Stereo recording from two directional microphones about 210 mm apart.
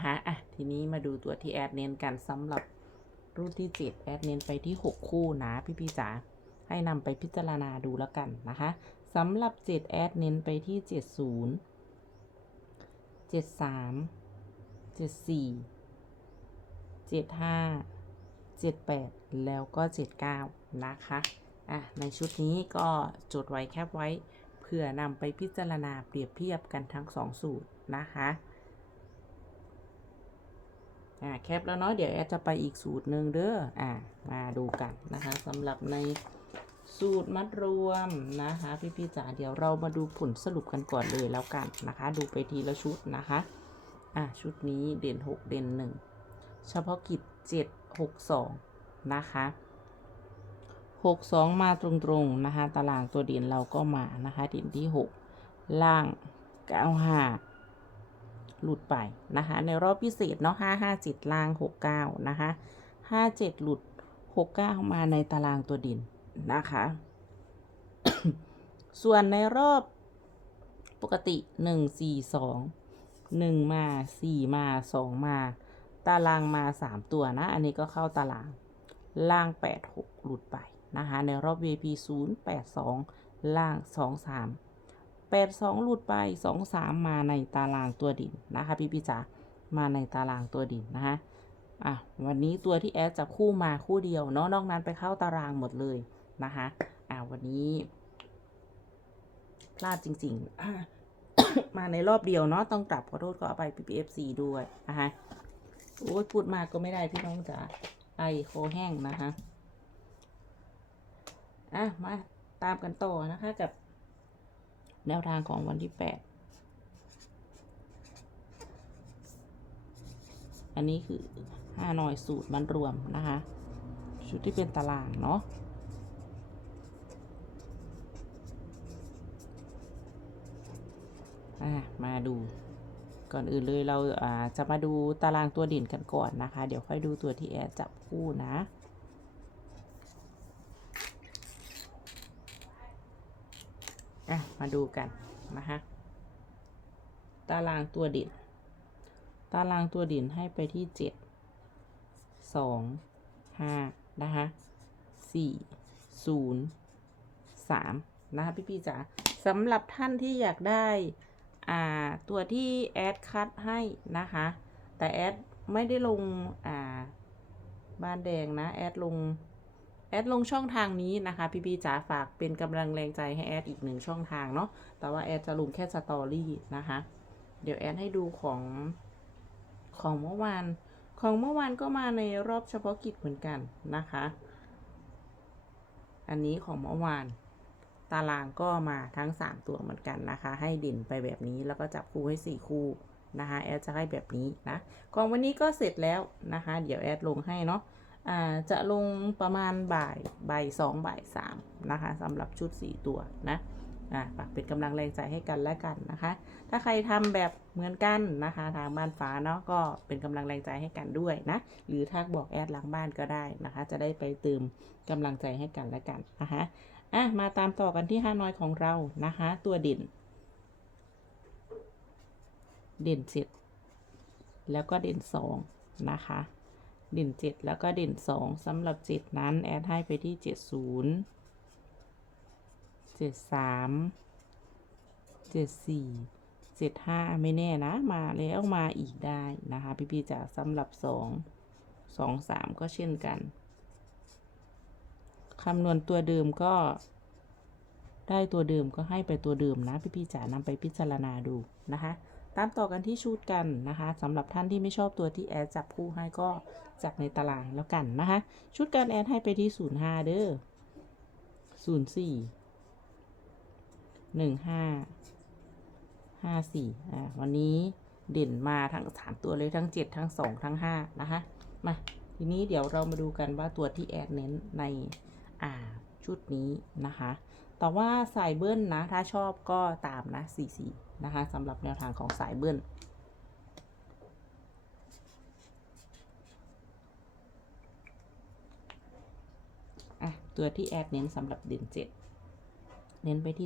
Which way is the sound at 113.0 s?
25° left (ahead or behind).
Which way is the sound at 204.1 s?
10° left (ahead or behind).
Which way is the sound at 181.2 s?
10° left (ahead or behind).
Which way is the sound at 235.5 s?
30° left (ahead or behind).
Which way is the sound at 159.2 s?
5° right (ahead or behind).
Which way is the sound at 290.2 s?
25° left (ahead or behind).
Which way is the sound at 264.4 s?
30° left (ahead or behind).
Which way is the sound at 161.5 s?
5° left (ahead or behind).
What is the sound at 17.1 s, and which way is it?
A woman's voice, 25° left (ahead or behind).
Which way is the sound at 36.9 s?
30° left (ahead or behind).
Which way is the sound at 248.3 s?
25° left (ahead or behind).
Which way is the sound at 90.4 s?
20° left (ahead or behind).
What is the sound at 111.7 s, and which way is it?
Speech, 15° left (ahead or behind).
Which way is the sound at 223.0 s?
30° left (ahead or behind).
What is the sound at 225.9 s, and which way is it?
Speech, 25° left (ahead or behind).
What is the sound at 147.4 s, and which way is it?
Speech, 25° left (ahead or behind).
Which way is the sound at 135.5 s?
25° left (ahead or behind).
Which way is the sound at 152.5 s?
25° left (ahead or behind).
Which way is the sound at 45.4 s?
10° left (ahead or behind).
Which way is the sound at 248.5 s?
30° left (ahead or behind).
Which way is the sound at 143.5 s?
20° left (ahead or behind).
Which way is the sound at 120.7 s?
25° left (ahead or behind).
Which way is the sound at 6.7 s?
15° left (ahead or behind).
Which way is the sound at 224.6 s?
30° left (ahead or behind).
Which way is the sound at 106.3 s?
15° left (ahead or behind).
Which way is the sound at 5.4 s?
10° left (ahead or behind).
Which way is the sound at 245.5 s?
25° left (ahead or behind).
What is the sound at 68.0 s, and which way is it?
Cough, 20° left (ahead or behind).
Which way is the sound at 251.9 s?
15° left (ahead or behind).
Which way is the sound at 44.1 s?
10° left (ahead or behind).